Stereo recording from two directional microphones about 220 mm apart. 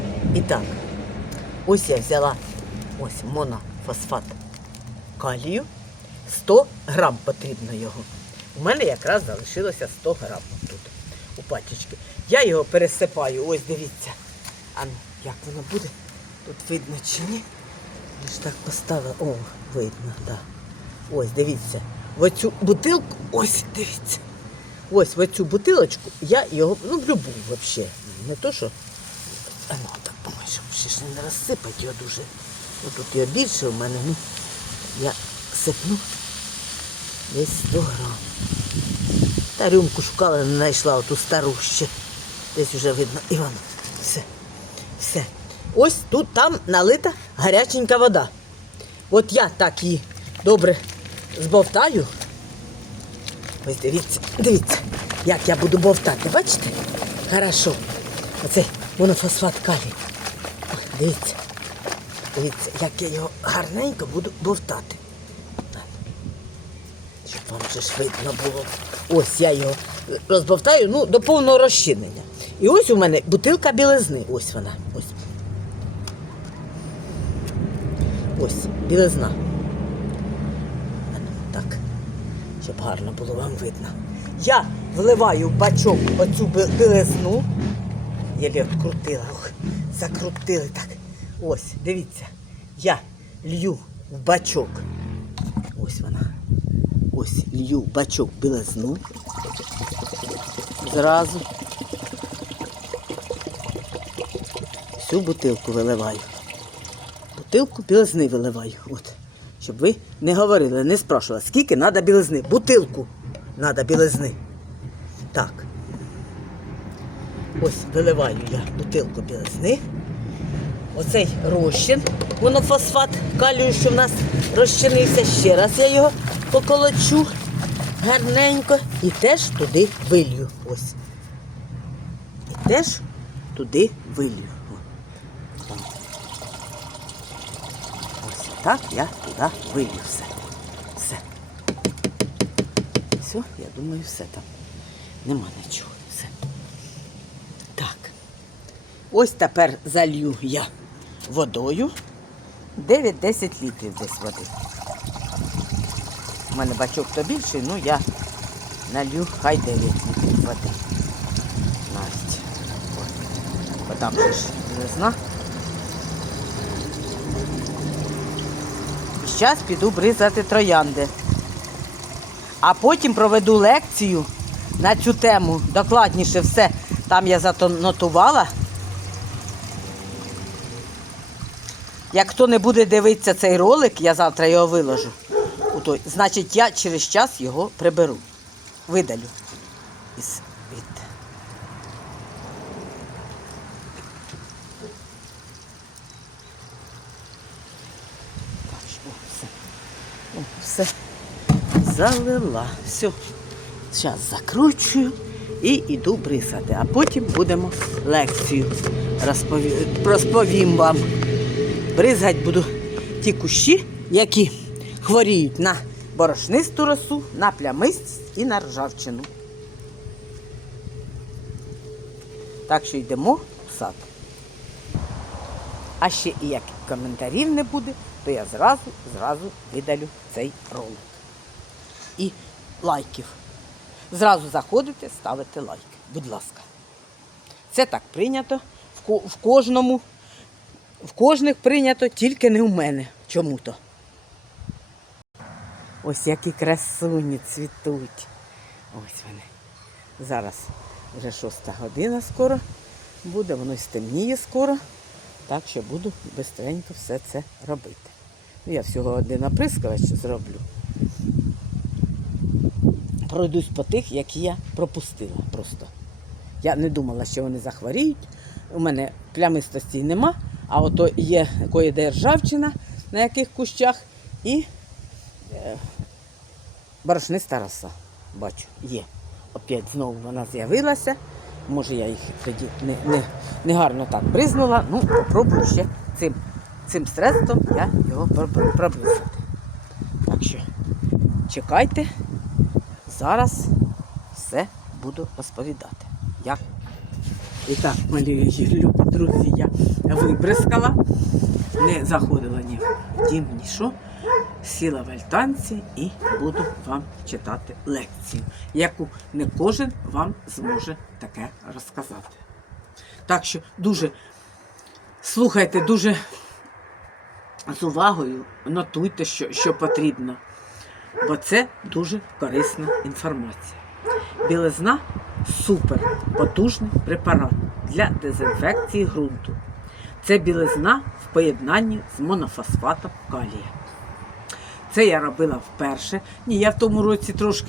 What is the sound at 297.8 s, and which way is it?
Speech, 15° left (ahead or behind).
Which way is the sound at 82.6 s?
20° left (ahead or behind).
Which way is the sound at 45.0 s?
30° left (ahead or behind).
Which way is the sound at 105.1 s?
20° left (ahead or behind).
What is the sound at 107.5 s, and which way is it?
Speech, 20° left (ahead or behind).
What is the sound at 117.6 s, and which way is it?
Speech, 25° left (ahead or behind).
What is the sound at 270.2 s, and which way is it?
Speech, 20° right (ahead or behind).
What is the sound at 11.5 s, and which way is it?
Speech, 5° left (ahead or behind).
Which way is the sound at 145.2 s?
25° left (ahead or behind).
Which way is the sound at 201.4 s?
15° left (ahead or behind).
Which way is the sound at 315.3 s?
Centre (ahead or behind).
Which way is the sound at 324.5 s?
5° right (ahead or behind).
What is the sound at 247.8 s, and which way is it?
Speech, 10° left (ahead or behind).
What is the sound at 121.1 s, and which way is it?
Speech, 35° left (ahead or behind).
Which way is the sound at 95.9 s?
15° left (ahead or behind).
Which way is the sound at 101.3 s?
20° right (ahead or behind).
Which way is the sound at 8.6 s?
10° left (ahead or behind).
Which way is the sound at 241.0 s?
Centre (ahead or behind).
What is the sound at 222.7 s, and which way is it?
Speech, 10° left (ahead or behind).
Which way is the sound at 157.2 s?
10° left (ahead or behind).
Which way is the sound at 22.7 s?
25° left (ahead or behind).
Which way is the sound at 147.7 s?
30° left (ahead or behind).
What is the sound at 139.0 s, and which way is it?
Speech, 10° left (ahead or behind).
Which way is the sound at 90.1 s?
10° left (ahead or behind).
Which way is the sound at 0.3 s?
10° left (ahead or behind).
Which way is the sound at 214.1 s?
25° left (ahead or behind).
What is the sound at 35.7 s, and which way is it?
Speech, 25° left (ahead or behind).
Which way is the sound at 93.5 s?
15° left (ahead or behind).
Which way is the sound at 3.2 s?
5° left (ahead or behind).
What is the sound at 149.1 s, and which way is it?
Speech, 15° left (ahead or behind).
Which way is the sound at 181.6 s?
Centre (ahead or behind).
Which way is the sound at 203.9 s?
20° left (ahead or behind).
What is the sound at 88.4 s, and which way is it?
Speech, 10° left (ahead or behind).